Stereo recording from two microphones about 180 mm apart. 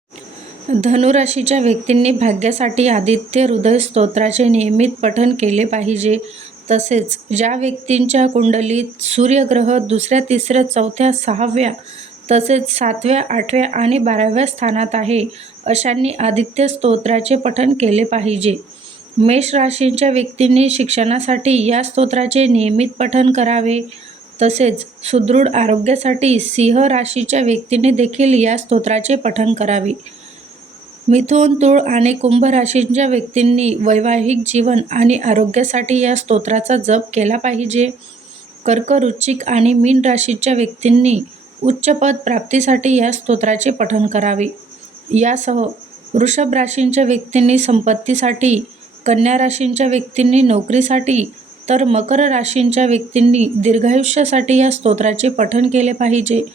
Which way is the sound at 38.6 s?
40° right (ahead or behind).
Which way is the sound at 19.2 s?
35° right (ahead or behind).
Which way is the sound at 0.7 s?
40° right (ahead or behind).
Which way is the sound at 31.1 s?
40° right (ahead or behind).